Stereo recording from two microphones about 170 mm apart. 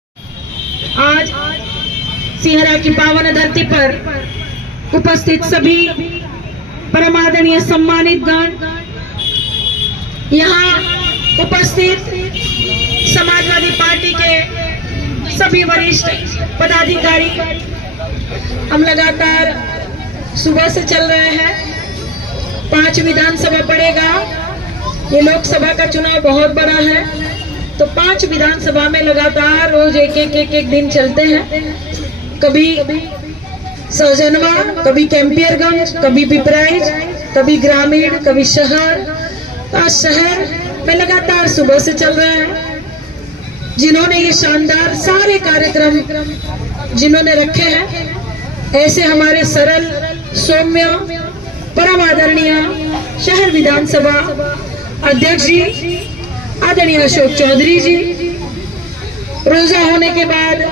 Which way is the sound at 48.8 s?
65° right (ahead or behind).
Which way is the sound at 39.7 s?
65° right (ahead or behind).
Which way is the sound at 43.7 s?
65° right (ahead or behind).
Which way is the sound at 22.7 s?
70° right (ahead or behind).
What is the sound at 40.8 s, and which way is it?
A man's voice, 65° right (ahead or behind).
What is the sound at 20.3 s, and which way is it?
A woman's voice, 65° right (ahead or behind).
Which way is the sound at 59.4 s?
65° right (ahead or behind).